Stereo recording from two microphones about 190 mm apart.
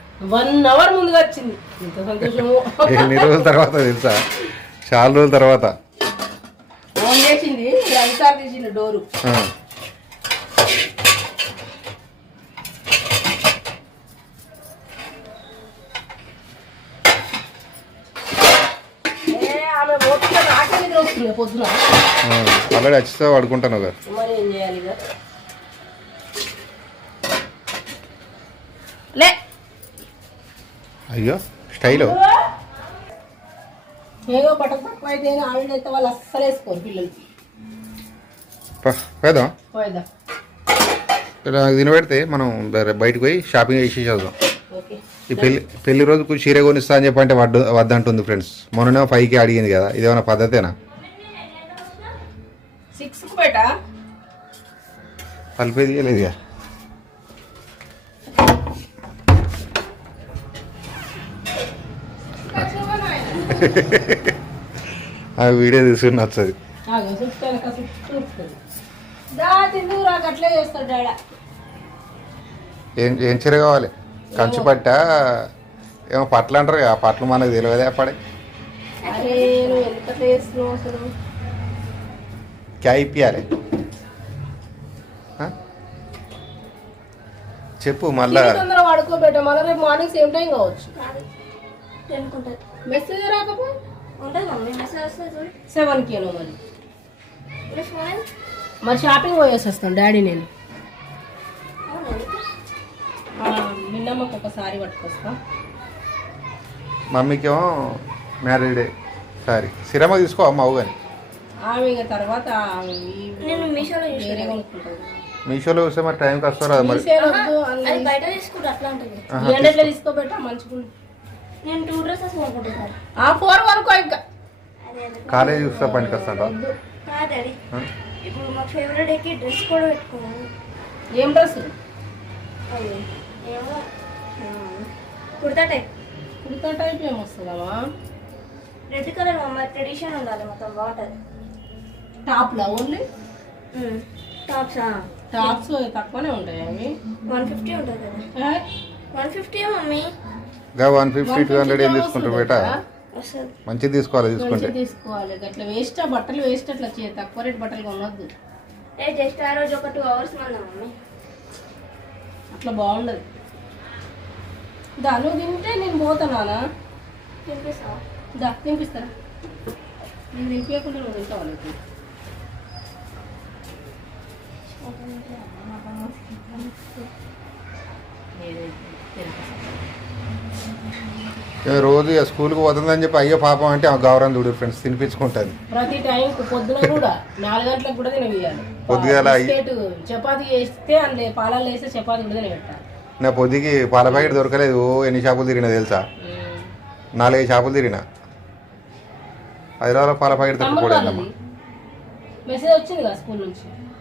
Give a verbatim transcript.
One hour ముందుగా వచ్చింది. ఎంత సంతోషము. ఎన్ని రోజుల తర్వాత తెలుసా? చాలా రోజుల తర్వాత ఫోన్ చేసింది. రవిసార్ తీసింది డోరు. పొద్దున ఆల్రెడీ వచ్చిస్తా పడుకుంటాను కదా, మరి ఏం చేయాలి? లే అయ్యో స్టైల్ ఏదో పటక పటక అయితే ఆల్రెడీ అయితే వాళ్ళు అస్సలు వేసుకోరు పిల్లలకి. పోయేదా పోయేదా తినబెడితే మనం బయటకు పోయి షాపింగ్ చేసి చేద్దాం. ఈ పెళ్లి పెళ్లి రోజుకు చీర కొనిస్తా అని చెప్పంటే వద్దు వద్దంటుంది ఫ్రెండ్స్. మొన్ననే ఫైవ్కి అడిగింది కదా, ఇదేమన్నా పద్ధతేనా? కలిపేది లేదు. ఆ వీడియో తీసుకుని నచ్చది. ఏం ఏం చీర కావాలి? కంచి పట్ట ఏమో పట్లు అంటారు కదా, పట్లు మనకు తెలియదే. పడే క్యా ఇప్పియాలి చెప్పు. మళ్ళా పడుకోబెట్ట మళ్ళీ రేపు మార్నింగ్ సేమ్ టైం కావచ్చు. మెసేజ్ రాకపోతే సెవెన్కి మరి మరి షాపింగ్ పోయేసి వస్తాను డాడీ. నేను నిన్నమ్మకి ఒకసారి పట్టుకొస్తా. మమ్మీకేమో మ్యారేజ్ డే సారీ సిరమ తీసుకో అమ్మ అవు కానీ ఆమె ఇక తర్వాత మీషోలో చూస్తే మరి టైంకి వస్తారా? మరి తీసుకోబెట్టా మంచిగా. ఫోర్ వరకు ఇంకా కాలేజ్ చూస్తా పనికి వస్తాడా? ఏం dress? Kurta type. Kurta type ఏం వస్తుందమ్మా? రెడ్ కలర్ అమ్మా, ట్రెడిషన్ ఉండాలి మొత్తం. Water టాప్లా only tops? టాప్స్ తక్కువనే ఉంటాయి అవి. వన్ ఫిఫ్టీ ఉంటుంది కదా? One fifty mummy. One fifty two hundred ఏం తీసుకుంటారు బేటా? మంచిది తీసుకోవాలి. తీసుకుంటే తీసుకోవాలి. అట్లా వేస్ట్ బట్టలు వేస్ట్. అట్లా తక్కువ రేట్ బట్టలు కొనొద్దు. ఏ జస్ట్ ఆ రోజు ఒక టూ అవర్స్ మళ్ళీ మమ్మీ అట్లా బాగుండదు. దాను తింటే నేను పోతానా? తినిపిస్తా. దా తినిపిస్తారా? నేను తినిపించకుండా నువ్వు తింటావు. రోజు స్కూల్కి పోతుందని చెప్పి అయ్యో పాపం అంటే ఆ గౌరవం చూడు ఫ్రెండ్స్ తినిపించుకుంటుంది. ప్రతి టైం పొద్దున కూడా నాలుగు గంటలకు కూడా తినవేయాలి. పొద్దుగా చపాతీ చేస్తే అందులో పాలల్లో వేస్తే చపాతీ కూడా తినబెట్టాలి. నా పొద్దుకి పాల ప్యాకెట్ దొరకలేదు. ఎన్ని షాపులు తిరిగినా తెలుసా? నాలుగైదు షాపులు తిరిగినా. హైదరాబాద్లో పాల ప్యాకెట్ దొరకకూడదమ్మా. మెసేజ్ వచ్చింది కదా స్కూల్ నుంచి.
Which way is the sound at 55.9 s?
35° left (ahead or behind).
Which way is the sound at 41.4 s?
5° left (ahead or behind).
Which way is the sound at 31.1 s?
5° left (ahead or behind).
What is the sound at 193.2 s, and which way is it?
Speech, 5° left (ahead or behind).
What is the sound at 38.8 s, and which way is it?
Speech, 5° left (ahead or behind).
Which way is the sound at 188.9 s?
5° left (ahead or behind).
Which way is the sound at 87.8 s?
Centre (ahead or behind).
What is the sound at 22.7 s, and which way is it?
Speech, centre (ahead or behind).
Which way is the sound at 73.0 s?
5° left (ahead or behind).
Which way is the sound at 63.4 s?
10° left (ahead or behind).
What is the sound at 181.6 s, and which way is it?
Speech, centre (ahead or behind).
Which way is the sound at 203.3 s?
10° left (ahead or behind).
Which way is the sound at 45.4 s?
5° left (ahead or behind).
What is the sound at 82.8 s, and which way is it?
Speech, centre (ahead or behind).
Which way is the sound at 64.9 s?
30° left (ahead or behind).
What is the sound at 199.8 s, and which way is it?
Speech, 5° left (ahead or behind).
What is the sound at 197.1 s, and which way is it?
Speech, centre (ahead or behind).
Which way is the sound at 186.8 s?
Centre (ahead or behind).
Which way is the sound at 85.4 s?
Centre (ahead or behind).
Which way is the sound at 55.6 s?
10° left (ahead or behind).